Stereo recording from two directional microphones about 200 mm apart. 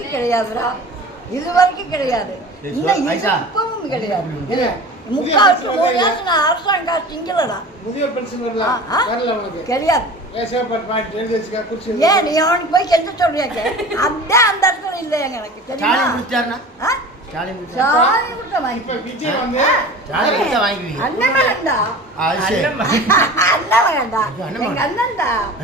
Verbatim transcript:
கிடையாதுடா, இது வரைக்கும் கிடையாது, இன்னும் இப்பவும் கிடையாது. முக்கால் நான் அரசாங்க காசு திங்கலடா, கிடையாது. ஏன் நீ அவனுக்கு போய் செஞ்சு சொல்றியாக்க? அந்த அந்த இடத்துல இல்லையாங்க எனக்கு தெரியுமா? அண்ணன் வேண்டா, அண்ணன் வேண்டா, எங்க அண்ணன் தான்.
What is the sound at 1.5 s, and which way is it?
A woman's voice, 15° left (ahead or behind).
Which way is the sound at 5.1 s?
20° left (ahead or behind).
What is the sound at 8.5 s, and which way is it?
A woman's voice, 20° left (ahead or behind).